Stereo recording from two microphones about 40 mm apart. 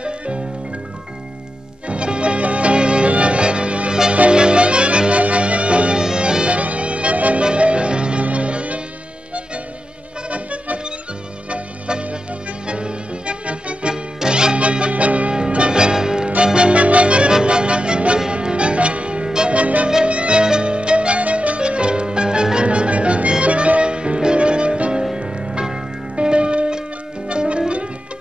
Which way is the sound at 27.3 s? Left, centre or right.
Right.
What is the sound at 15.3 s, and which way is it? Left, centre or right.
Music, right.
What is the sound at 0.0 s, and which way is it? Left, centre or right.
Music, right.